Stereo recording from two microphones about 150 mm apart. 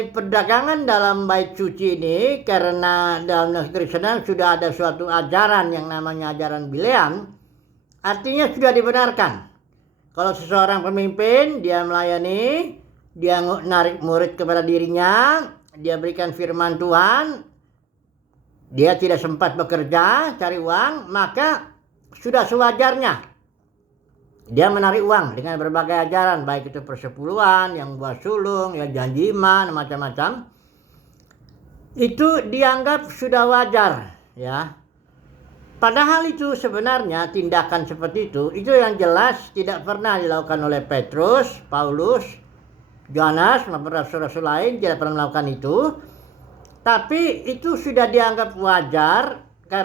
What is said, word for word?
perdagangan dalam bait suci ini, karena dalam Kekristenan sudah ada suatu ajaran yang namanya ajaran Bileam, artinya sudah dibenarkan. Kalau seseorang pemimpin, dia melayani, dia narik murid kepada dirinya, dia berikan firman Tuhan, dia tidak sempat bekerja, cari uang, maka sudah sewajarnya dia menarik uang dengan berbagai ajaran, baik itu persepuluhan, yang buat sulung, yang janji iman, macam-macam. Itu dianggap sudah wajar, ya. Padahal itu sebenarnya tindakan seperti itu, itu yang jelas tidak pernah dilakukan oleh Petrus, Paulus, Yohanes, maupun rasul-rasul lain tidak pernah melakukan itu. Tapi itu sudah dianggap wajar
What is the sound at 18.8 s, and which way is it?
Speech, 15° left (ahead or behind).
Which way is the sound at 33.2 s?
20° left (ahead or behind).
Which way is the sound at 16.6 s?
20° left (ahead or behind).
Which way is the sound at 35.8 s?
15° left (ahead or behind).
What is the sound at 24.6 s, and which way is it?
Speech, 20° left (ahead or behind).